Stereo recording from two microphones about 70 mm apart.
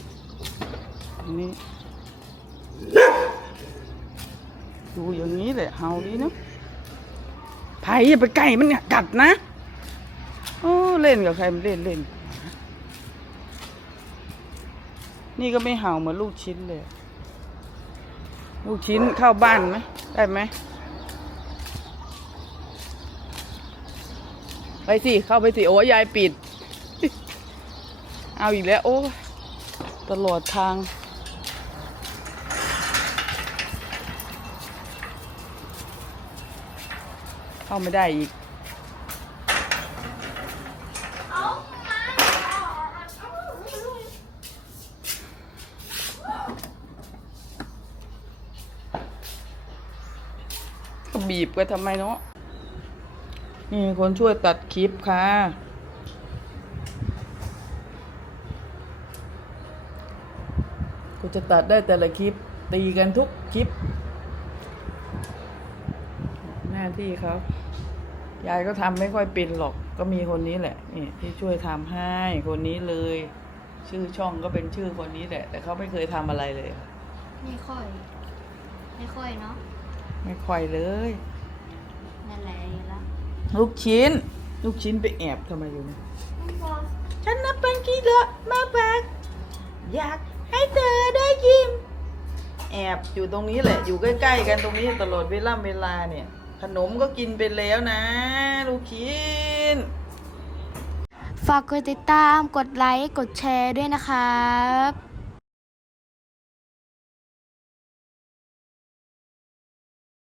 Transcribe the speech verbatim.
นี่ดูอย่างนี้แหละเห่าดีเนาะไผ่อย่าไปใกล้มันเนี่ยกัดนะโอ้เล่นกับใครมันเล่นเล่นนี่ก็ไม่เห่าเหมือนลูกชิ้นเลยลูกชิ้นเข้าบ้านไหมได้ไหมไปสิเข้าไปสิโอ้ยายปิดเอาอีกแล้วโอ้ตลอดทางเข้าไม่ได้อีกก็บีบกันทำไมเนาะนี่คนช่วยตัดคลิปค่ะกูจะตัดได้แต่ละคลิปตีกันทุกคลิปหน้าที่เขายายก็ทำไม่ค่อยเป็นหรอกก็มีคนนี้แหละนี่ที่ช่วยทำให้คนนี้เลยชื่อช่องก็เป็นชื่อคนนี้แหละแต่เขาไม่เคยทำอะไรเลยไม่ค่อยไม่ค่อยเนาะไม่ค่อยเลยนั่นแหละแล้วลูกชิ้นลูกชิ้นไปแอบทำไมอยู่นะฉันนับเป็นกี่เดือนมาบักอยากให้เธอได้ยิ้มแอบอยู่ตรงนี้แหละอยู่ใกล้ๆกันตรงนี้ตลอดเวลาเวลาเนี่ยขนมก็กินไปแล้วนะลูกชิ้นฝากกดติดตามกดไลค์กดแชร์ด้วยนะครับ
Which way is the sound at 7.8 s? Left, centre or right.
Centre.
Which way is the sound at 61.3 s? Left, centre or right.
Right.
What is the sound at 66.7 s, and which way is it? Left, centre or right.
Speech, right.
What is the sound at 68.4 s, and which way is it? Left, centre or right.
Speech, centre.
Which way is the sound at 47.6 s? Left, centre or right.
Left.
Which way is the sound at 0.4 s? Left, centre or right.
Centre.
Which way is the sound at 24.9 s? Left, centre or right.
Centre.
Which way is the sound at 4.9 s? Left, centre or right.
Centre.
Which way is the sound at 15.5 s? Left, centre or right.
Centre.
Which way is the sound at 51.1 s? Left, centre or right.
Centre.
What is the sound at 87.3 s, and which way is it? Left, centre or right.
Speech, centre.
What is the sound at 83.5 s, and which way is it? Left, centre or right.
Speech, centre.